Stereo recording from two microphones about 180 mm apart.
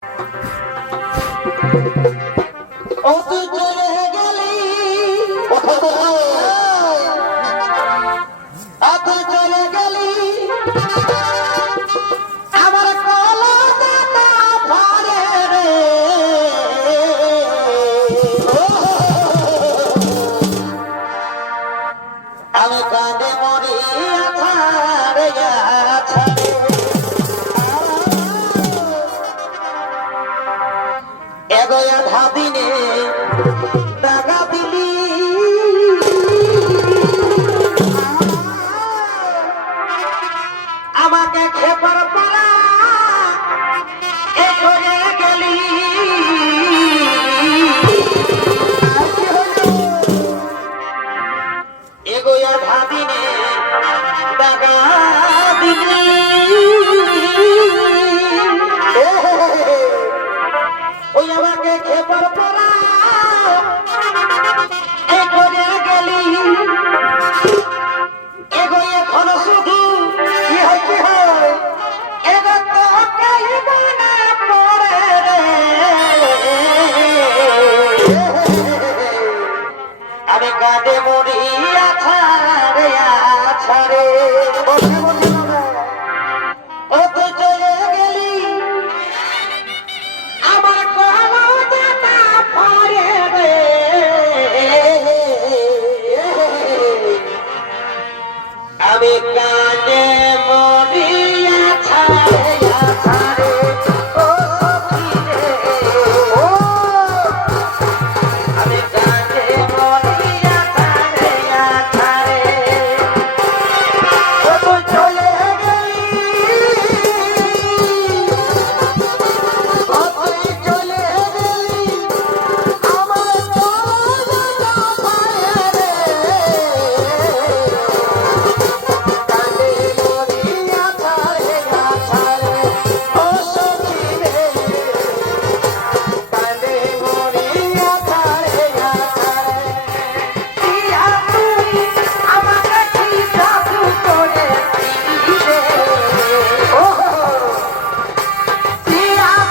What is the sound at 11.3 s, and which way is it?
Music, 15° left (ahead or behind).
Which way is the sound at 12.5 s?
45° left (ahead or behind).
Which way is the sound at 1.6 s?
50° left (ahead or behind).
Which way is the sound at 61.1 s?
45° left (ahead or behind).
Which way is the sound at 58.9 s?
40° left (ahead or behind).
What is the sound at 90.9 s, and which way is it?
Music, 35° left (ahead or behind).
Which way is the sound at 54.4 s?
40° left (ahead or behind).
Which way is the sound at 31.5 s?
45° left (ahead or behind).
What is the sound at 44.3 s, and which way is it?
Music, 45° left (ahead or behind).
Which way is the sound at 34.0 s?
40° left (ahead or behind).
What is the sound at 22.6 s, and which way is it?
Music, 40° left (ahead or behind).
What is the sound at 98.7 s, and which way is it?
Music, 40° left (ahead or behind).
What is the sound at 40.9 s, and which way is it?
Music, 45° left (ahead or behind).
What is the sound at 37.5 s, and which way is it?
Music, 35° right (ahead or behind).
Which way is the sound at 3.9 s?
40° left (ahead or behind).